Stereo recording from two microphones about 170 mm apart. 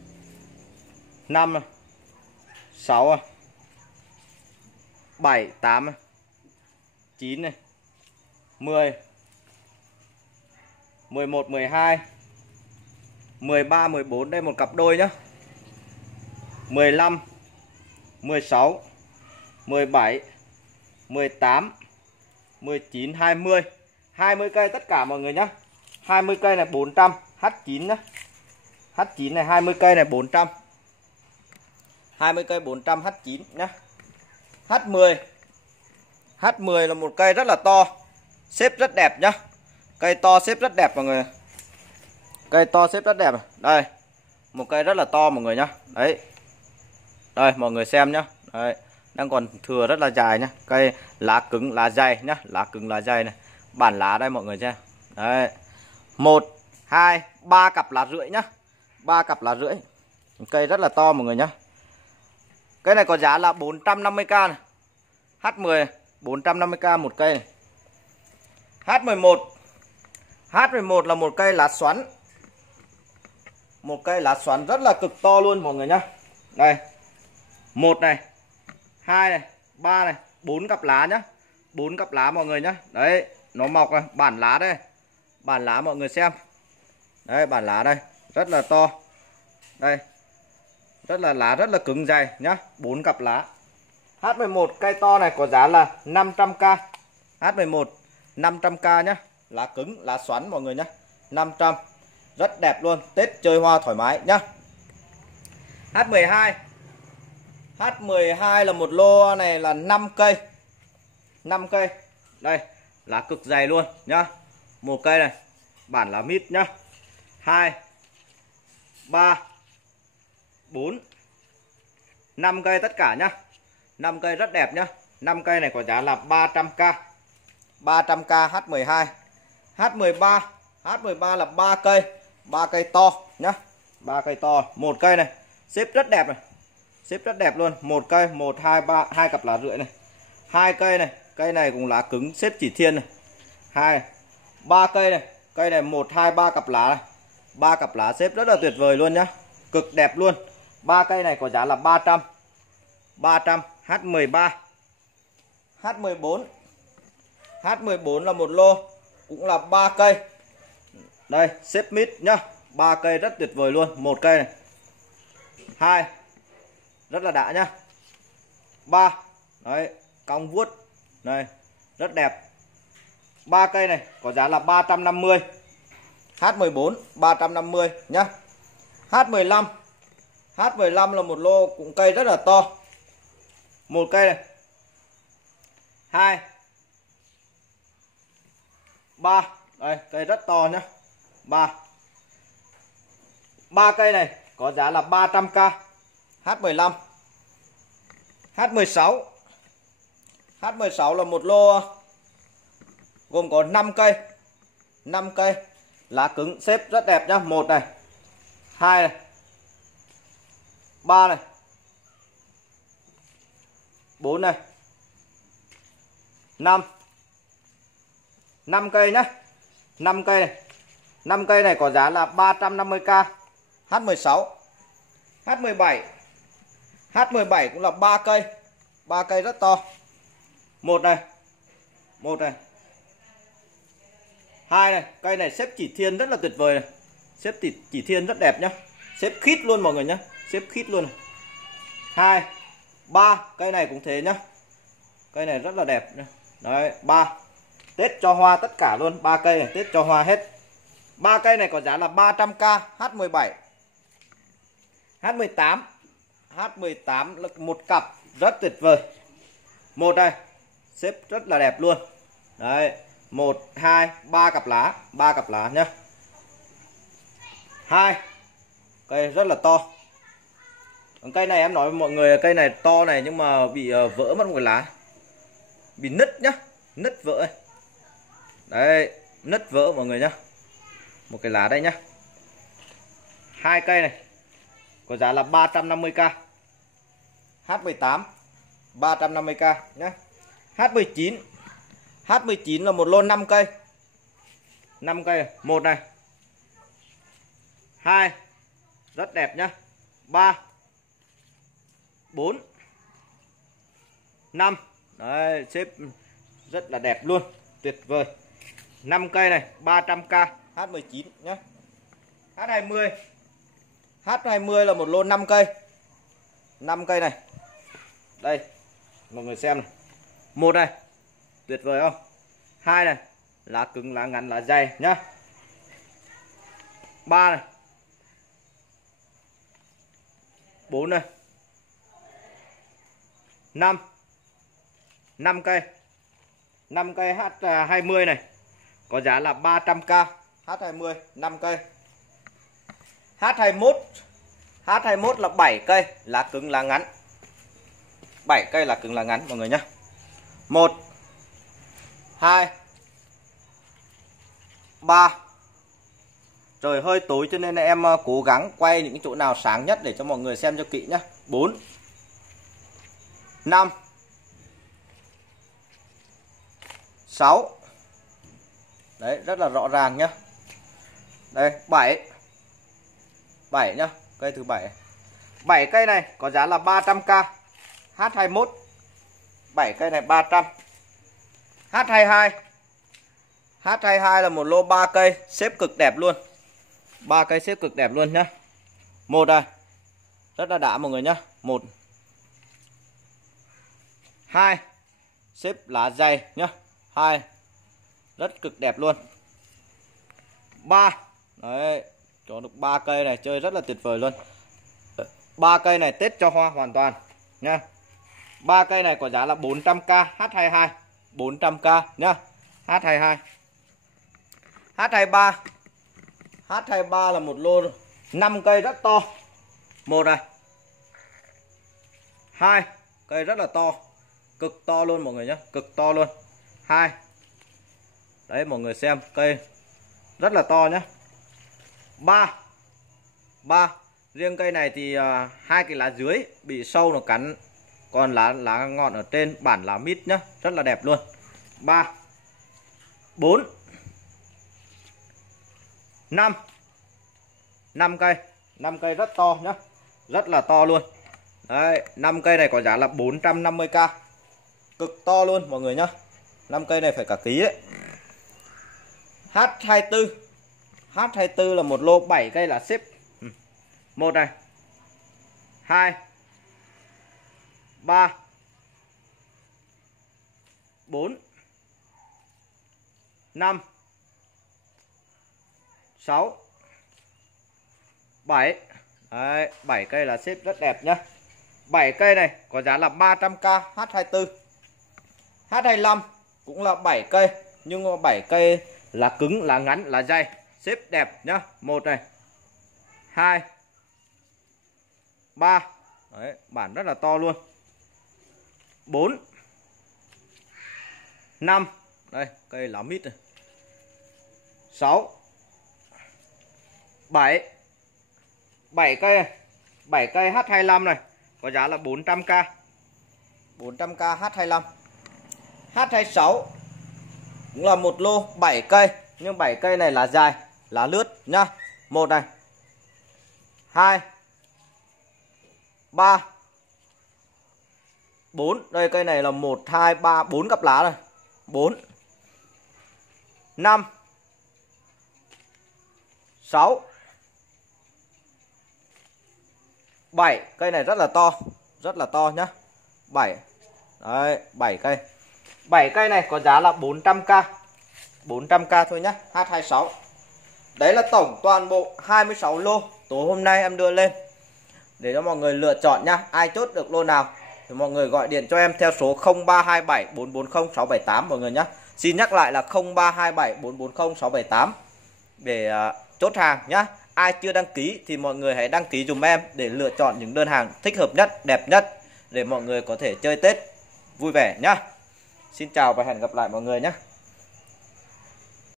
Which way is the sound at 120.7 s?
50° left (ahead or behind).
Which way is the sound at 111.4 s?
30° left (ahead or behind).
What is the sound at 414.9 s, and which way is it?
A man's voice, centre (ahead or behind).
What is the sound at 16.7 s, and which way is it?
A man's voice, 50° left (ahead or behind).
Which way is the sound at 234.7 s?
40° left (ahead or behind).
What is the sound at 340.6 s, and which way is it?
A man's voice, 25° left (ahead or behind).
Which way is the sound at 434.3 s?
65° left (ahead or behind).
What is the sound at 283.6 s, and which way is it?
A man's voice, 55° left (ahead or behind).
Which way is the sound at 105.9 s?
50° left (ahead or behind).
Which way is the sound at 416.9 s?
30° left (ahead or behind).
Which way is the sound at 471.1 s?
55° left (ahead or behind).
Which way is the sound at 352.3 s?
30° right (ahead or behind).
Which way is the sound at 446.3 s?
60° left (ahead or behind).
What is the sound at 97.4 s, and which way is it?
A man's voice, 55° left (ahead or behind).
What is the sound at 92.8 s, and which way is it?
A man's voice, 60° left (ahead or behind).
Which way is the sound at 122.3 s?
55° left (ahead or behind).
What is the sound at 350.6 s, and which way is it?
Speech, 20° right (ahead or behind).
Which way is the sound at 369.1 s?
20° right (ahead or behind).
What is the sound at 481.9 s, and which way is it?
A man's voice, 45° left (ahead or behind).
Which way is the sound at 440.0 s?
65° left (ahead or behind).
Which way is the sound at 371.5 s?
25° right (ahead or behind).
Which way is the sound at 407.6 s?
55° right (ahead or behind).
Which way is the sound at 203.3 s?
40° left (ahead or behind).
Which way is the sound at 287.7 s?
30° left (ahead or behind).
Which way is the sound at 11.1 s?
40° left (ahead or behind).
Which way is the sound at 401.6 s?
40° right (ahead or behind).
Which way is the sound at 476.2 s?
60° left (ahead or behind).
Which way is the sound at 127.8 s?
30° left (ahead or behind).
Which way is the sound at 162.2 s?
50° left (ahead or behind).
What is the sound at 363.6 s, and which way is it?
A man's voice, 25° right (ahead or behind).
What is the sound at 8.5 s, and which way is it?
Speech, 40° left (ahead or behind).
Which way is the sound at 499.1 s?
60° left (ahead or behind).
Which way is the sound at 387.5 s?
75° right (ahead or behind).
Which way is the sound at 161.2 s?
45° left (ahead or behind).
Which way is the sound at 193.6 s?
40° left (ahead or behind).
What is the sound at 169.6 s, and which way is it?
A man's voice, 50° left (ahead or behind).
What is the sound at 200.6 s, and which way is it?
A man's voice, 35° left (ahead or behind).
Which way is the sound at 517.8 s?
40° left (ahead or behind).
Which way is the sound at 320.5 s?
60° left (ahead or behind).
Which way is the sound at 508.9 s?
40° left (ahead or behind).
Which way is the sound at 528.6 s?
10° left (ahead or behind).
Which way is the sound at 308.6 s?
50° left (ahead or behind).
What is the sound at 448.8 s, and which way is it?
Speech, 35° left (ahead or behind).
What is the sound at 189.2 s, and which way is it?
A man's voice, 45° left (ahead or behind).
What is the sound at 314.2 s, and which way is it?
A man's voice, 35° left (ahead or behind).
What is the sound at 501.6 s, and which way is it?
A man's voice, 60° left (ahead or behind).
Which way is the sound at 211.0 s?
30° left (ahead or behind).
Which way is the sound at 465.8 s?
65° left (ahead or behind).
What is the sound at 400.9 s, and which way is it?
A man's voice, 60° right (ahead or behind).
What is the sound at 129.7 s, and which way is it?
A man's voice, 45° left (ahead or behind).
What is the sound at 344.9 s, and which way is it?
A man's voice, 15° left (ahead or behind).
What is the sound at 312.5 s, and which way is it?
A man's voice, 50° left (ahead or behind).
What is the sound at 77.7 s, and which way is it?
A man's voice, 55° left (ahead or behind).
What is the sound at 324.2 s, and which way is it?
A man's voice, 55° left (ahead or behind).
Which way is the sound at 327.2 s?
60° left (ahead or behind).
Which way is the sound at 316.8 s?
20° left (ahead or behind).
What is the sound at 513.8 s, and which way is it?
A man's voice, 20° left (ahead or behind).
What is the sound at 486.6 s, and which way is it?
A man's voice, 40° left (ahead or behind).